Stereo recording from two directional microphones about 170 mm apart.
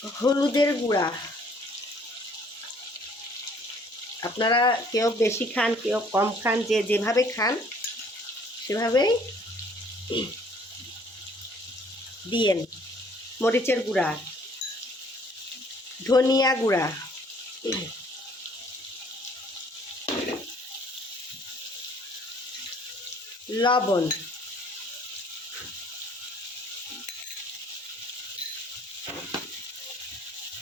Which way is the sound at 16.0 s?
20° left (ahead or behind).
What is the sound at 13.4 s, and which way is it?
Speech, 15° left (ahead or behind).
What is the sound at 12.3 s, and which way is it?
Speech, 25° left (ahead or behind).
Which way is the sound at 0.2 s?
20° left (ahead or behind).